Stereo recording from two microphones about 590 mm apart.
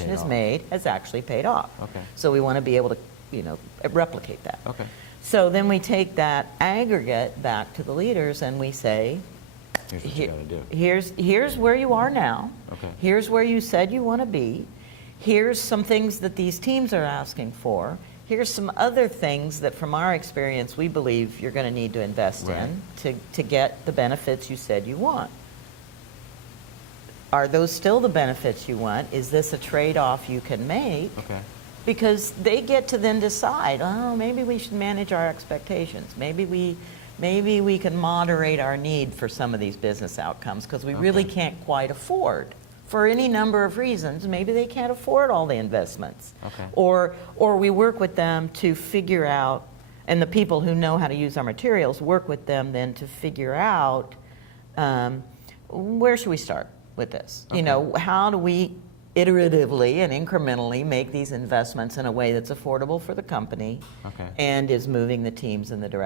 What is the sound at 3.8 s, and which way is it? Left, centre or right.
A woman's voice, right.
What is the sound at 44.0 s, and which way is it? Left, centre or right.
Speech, right.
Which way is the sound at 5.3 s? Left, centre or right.
Right.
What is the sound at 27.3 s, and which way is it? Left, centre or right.
Speech, right.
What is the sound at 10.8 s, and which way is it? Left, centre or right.
A woman's voice, right.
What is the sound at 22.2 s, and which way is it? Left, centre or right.
Speech, right.